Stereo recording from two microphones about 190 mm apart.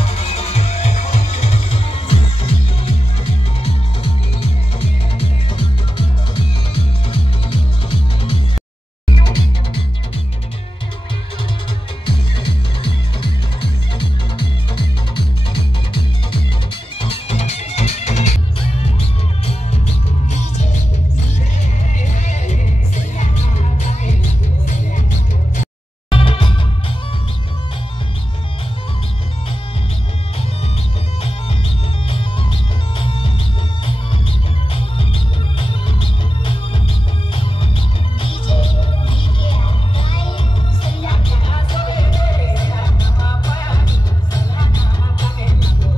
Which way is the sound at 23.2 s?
35° left (ahead or behind).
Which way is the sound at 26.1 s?
30° left (ahead or behind).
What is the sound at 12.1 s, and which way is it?
Music, 25° left (ahead or behind).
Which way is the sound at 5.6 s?
25° left (ahead or behind).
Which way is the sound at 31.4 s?
30° left (ahead or behind).